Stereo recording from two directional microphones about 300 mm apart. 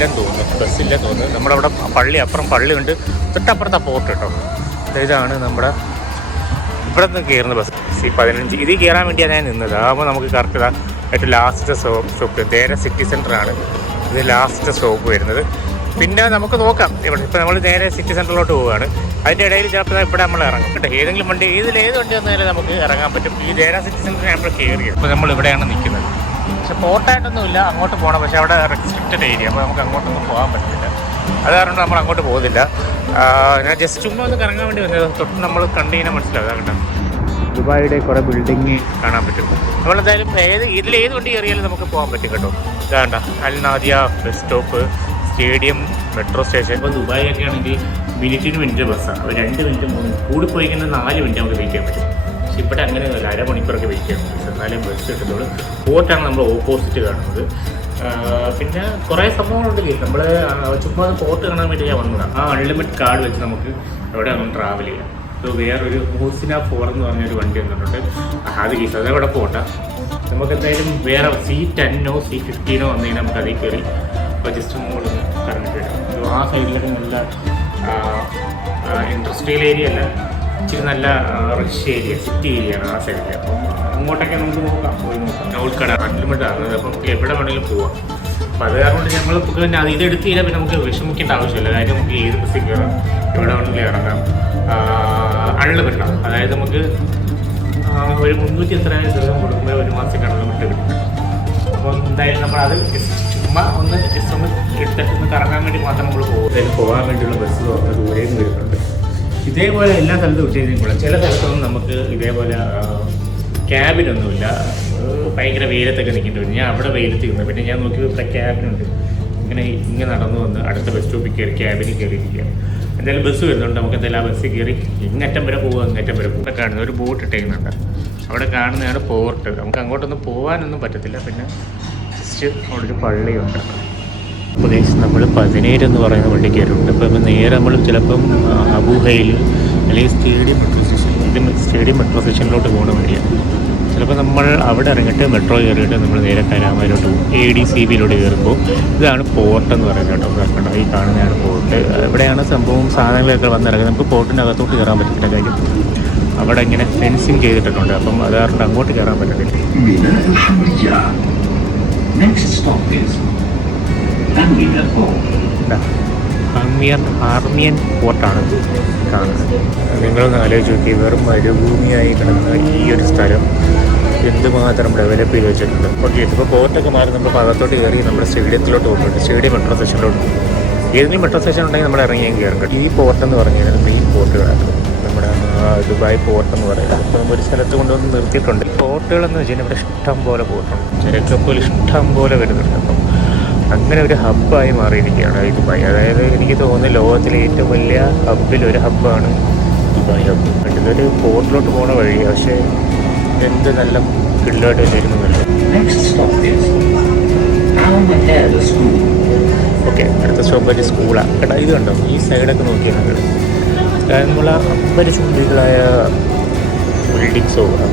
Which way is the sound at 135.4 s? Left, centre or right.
Centre.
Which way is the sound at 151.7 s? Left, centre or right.
Centre.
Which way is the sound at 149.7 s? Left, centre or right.
Centre.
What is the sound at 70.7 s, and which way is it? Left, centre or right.
Speech, centre.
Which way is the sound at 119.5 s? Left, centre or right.
Centre.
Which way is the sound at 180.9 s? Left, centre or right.
Centre.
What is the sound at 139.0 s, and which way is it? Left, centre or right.
Speech, centre.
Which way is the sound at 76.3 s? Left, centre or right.
Centre.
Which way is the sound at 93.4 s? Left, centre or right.
Centre.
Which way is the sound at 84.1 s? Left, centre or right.
Centre.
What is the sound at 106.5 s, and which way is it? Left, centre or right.
Speech, centre.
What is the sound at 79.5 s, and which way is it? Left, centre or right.
Speech, centre.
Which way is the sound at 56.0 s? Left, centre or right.
Centre.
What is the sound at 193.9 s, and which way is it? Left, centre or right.
Speech, centre.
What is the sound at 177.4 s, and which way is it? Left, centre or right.
Speech, centre.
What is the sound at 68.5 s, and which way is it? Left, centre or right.
Speech, centre.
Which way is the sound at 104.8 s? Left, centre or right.
Centre.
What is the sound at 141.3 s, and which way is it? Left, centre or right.
Speech, centre.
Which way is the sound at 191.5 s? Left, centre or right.
Centre.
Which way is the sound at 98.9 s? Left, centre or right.
Centre.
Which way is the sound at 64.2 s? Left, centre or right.
Centre.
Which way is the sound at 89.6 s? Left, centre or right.
Centre.